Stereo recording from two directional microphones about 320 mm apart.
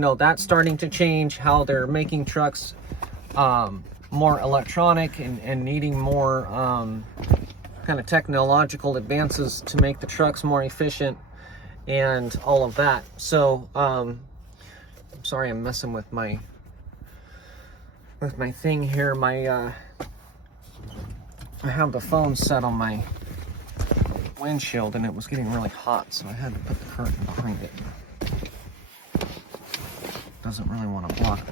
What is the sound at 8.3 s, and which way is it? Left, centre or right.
Speech, right.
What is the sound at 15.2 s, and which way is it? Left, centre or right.
Speech, right.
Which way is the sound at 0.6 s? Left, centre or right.
Right.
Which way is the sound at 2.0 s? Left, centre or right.
Centre.